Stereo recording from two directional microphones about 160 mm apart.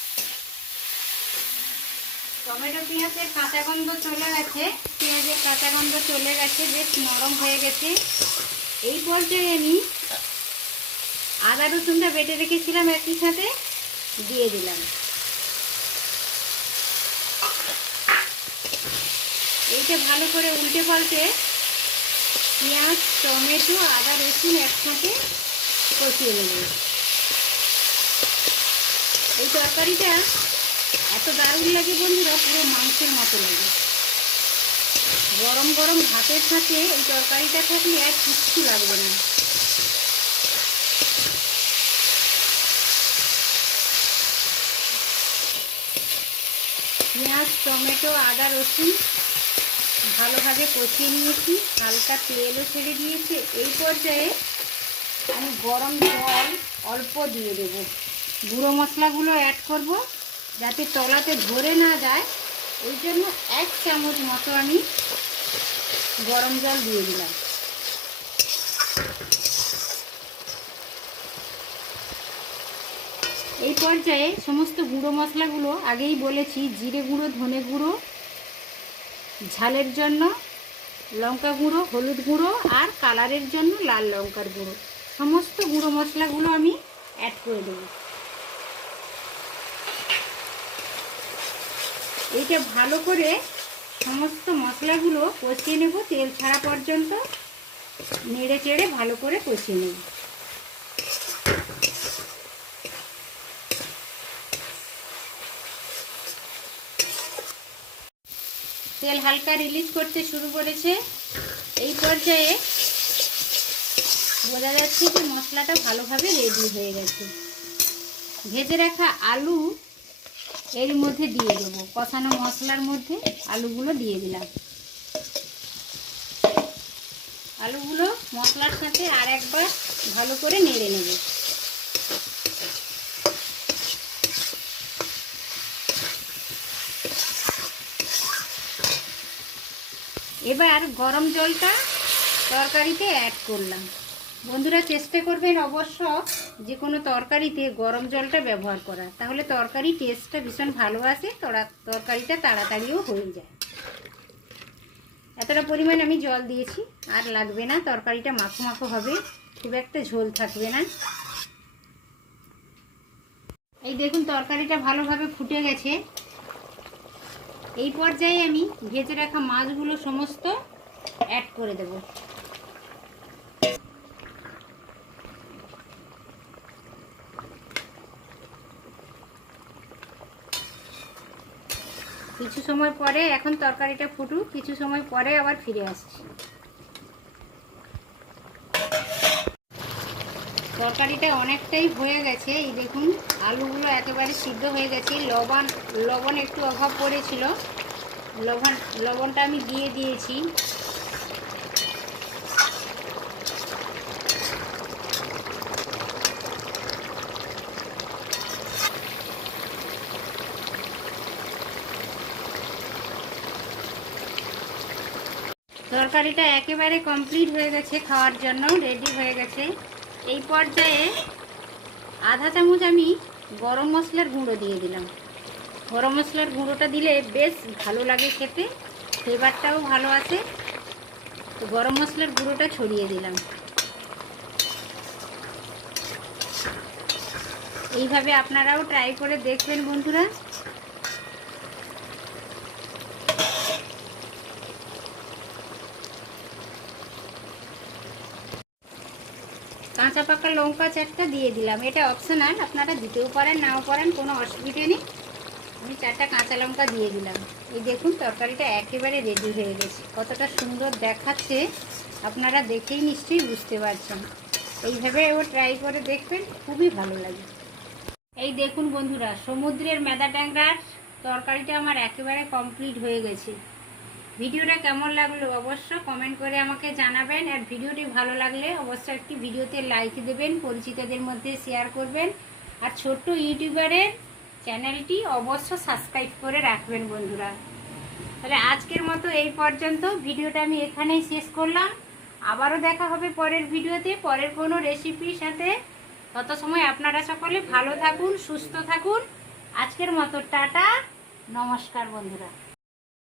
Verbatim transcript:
Tomato পেঁয়াজের কাঁচা গন্ধ চলে গেছে, পেঁয়াজের কাঁচা গন্ধ চলে গেছে, বেশ নরম হয়ে গেছে। এই পর্যায়ে আমি আদা রসুনটা বেটে রেখেছিলাম একই সাথে দিয়ে দিলাম। এইটা ভালো করে উল্টে পাল্টে পেঁয়াজ টমেটো আদা রসুন একসাথে কষিয়ে নেব। এই তরকারিটা এত দারুণ লাগে বন্ধুরা, পুরো মাংসের মতো লাগে। গরম গরম ভাতের সাথে এই তরকারিটা থাকলে আর কিচ্ছু লাগবে না। পেঁয়াজ টমেটো আদা রসুন ভালোভাবে কষিয়ে নিয়েছি, হালকা তেলও ছেড়ে দিয়েছে। এই পর্যায়ে আমি গরম জল অল্প দিয়ে দেব। গুঁড়ো মশলাগুলো অ্যাড করব যাতে তলাতে ধরে না যায়, ওই জন্য এক চামচ মতো আমি গরম জল দিয়ে দিলাম। এই পর্যায়ে সমস্ত গুঁড়ো মশলাগুলো আগেই বলেছি, জিরে গুঁড়ো ধনে গুঁড়ো ঝালের জন্য, লঙ্কা গুঁড়ো হলুদ গুঁড়ো আর কালারের জন্য লাল লঙ্কার গুঁড়ো, সমস্ত গুঁড়ো মশলাগুলো আমি অ্যাড করে দেব। এইটা ভালো করে সমস্ত মশলাগুলো কষিয়ে নেব, তেল ছাড়া পর্যন্ত নেড়ে চেড়ে ভালো করে কষিয়ে নেব। তেল হালকা রিলিজ করতে শুরু করেছে। এই পর্যায়ে বোঝা যাচ্ছে যে মশলাটা ভালোভাবে রেডি হয়ে গেছে। ভেজে রাখা আলু এর মধ্যে দিয়ে দেব, কষানো মশলার মধ্যে আলুগুলো দিয়ে দিলাম। আলুগুলো মশলার সাথে আর একবার ভালো করে নেড়ে নেব। এবার গরম জলটা তরকারিতে অ্যাড করলাম। বন্ধুরা চেষ্টা করবেন অবশ্য যে কোনো তরকারিতে গরম জলটা ব্যবহার করা, তাহলে তরকারি টেস্টটা ভীষণ ভালো আসে, তরকারিটা তাড়াতাড়িও হয়ে যায়। এতটা পরিমাণ আমি জল দিয়েছি, আর লাগবে না। তরকারিটা মাখো মাখো হবে, খুব একটা ঝোল থাকবে না। এই দেখুন তরকারিটা ভালোভাবে ফুটে গেছে। এই পর্যায়ে আমি ভেজে রাখা মাছগুলো সমস্ত অ্যাড করে দেব। কিছু সময় পরে, এখন তরকারিটা ফুটুক, কিছু সময় পরে আবার ফিরে আসছি। তরকারিটা অনেকটাই হয়ে গেছে। এই দেখুন আলুগুলো একেবারে সিদ্ধ হয়ে গেছে। লবণ লবণ একটু অভাব পড়েছিল, লবণ লবণটা আমি দিয়ে দিয়েছি। তরকারিটা একেবারে কমপ্লিট হয়ে গেছে, খাওয়ার জন্য রেডি হয়ে গেছে। এই পর্যায়ে আধা চামচ আমি গরম মশলার গুঁড়ো দিয়ে দিলাম। গরম মশলার গুঁড়োটা দিলে বেশ ভালো লাগে খেতে, ফ্লেভারটাও ভালো আসে। তো গরম মশলার গুঁড়োটা ছড়িয়ে দিলাম। এইভাবে আপনারাও ট্রাই করে দেখবেন বন্ধুরা। কাঁচা পাকা লঙ্কা চারটা দিয়ে দিলাম, এটা অপশনাল, আপনারা দিতেও পারেন নাও পারেন, কোনো অসুবিধা নেই। আমি চারটা কাঁচা লঙ্কা দিয়ে দিলাম। এই দেখুন তরকারিটা একেবারে রেডি হয়ে গেছে। কতটা সুন্দর দেখাচ্ছে আপনারা দেখেই নিশ্চয়ই বুঝতে পারছেন। এইভাবে ও ট্রাই করে দেখবেন, খুবই ভালো লাগে। এই দেখুন বন্ধুরা, সমুদ্রের মেদা ট্যাংরার তরকারিটা আমার একেবারে কমপ্লিট হয়ে গেছে। ভিডিওটা কেমন লাগলো অবশ্য কমেন্ট করে আমাকে জানাবেন। আর ভিডিওটি ভালো লাগলে অবশ্যই একটি ভিডিওতে লাইক দেবেন, পরিচিতদের মধ্যে শেয়ার করবেন। আর ছোট্ট ইউটিউবারের চ্যানেলটি অবশ্য সাবস্ক্রাইব করে রাখবেন বন্ধুরা। তাহলে আজকের মতো এই পর্যন্ত, ভিডিওটা আমি এখানেই শেষ করলাম। আবারও দেখা হবে পরের ভিডিওতে, পরের কোনো রেসিপির সাথে। তত সময় আপনারা সকলে ভালো থাকুন, সুস্থ থাকুন। আজকের মতো টাটা, নমস্কার বন্ধুরা।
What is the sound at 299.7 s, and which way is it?
A woman's voice, 15° left (ahead or behind).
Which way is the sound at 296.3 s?
Centre (ahead or behind).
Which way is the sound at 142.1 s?
20° right (ahead or behind).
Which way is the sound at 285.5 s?
20° right (ahead or behind).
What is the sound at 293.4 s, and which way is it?
A woman's voice, 5° left (ahead or behind).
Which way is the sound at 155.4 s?
45° left (ahead or behind).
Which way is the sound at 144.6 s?
45° left (ahead or behind).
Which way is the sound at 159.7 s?
55° left (ahead or behind).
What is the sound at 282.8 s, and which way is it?
A woman's voice, 50° right (ahead or behind).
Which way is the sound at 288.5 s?
Centre (ahead or behind).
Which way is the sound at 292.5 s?
20° left (ahead or behind).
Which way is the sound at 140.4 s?
45° left (ahead or behind).